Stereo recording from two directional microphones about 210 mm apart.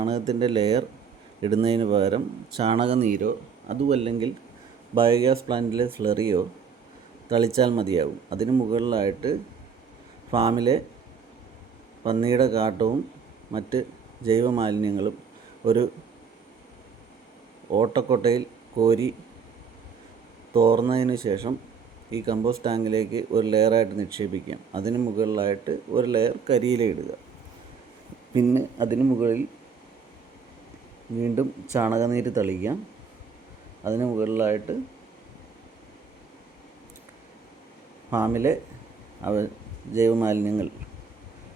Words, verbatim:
ചാണകത്തിൻ്റെ layer ഇടുന്നതിന് പകരം ചാണകനീരോ അതുമല്ലെങ്കിൽ ബയോഗ്യാസ് പ്ലാന്റിലെ സ്ലറിയോ തളിച്ചാൽ മതിയാകും. അതിന് മുകളിലായിട്ട് ഫാമിലെ പന്നിയുടെ കാട്ടവും മറ്റ് ജൈവ മാലിന്യങ്ങളും ഒരു ഓട്ടക്കൊട്ടയിൽ കോരി തോർന്നതിന് ശേഷം ഈ കമ്പോസ്റ്റ് ടാങ്കിലേക്ക് ഒരു ലെയറായിട്ട് നിക്ഷേപിക്കാം. അതിന് മുകളിലായിട്ട് ഒരു ലെയർ കരിയില ഇടുക. പിന്നെ അതിന് മുകളിൽ വീണ്ടും ചാണകനീര് തളിക്കാം. അതിന് മുകളിലായിട്ട് ഫാമിലെ അവ ജൈവമാലിന്യങ്ങൾ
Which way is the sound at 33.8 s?
10° right (ahead or behind).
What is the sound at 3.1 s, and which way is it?
Speech, 40° right (ahead or behind).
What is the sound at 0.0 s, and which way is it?
Speech, 25° right (ahead or behind).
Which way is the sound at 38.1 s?
10° right (ahead or behind).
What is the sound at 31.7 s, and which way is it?
Speech, 15° right (ahead or behind).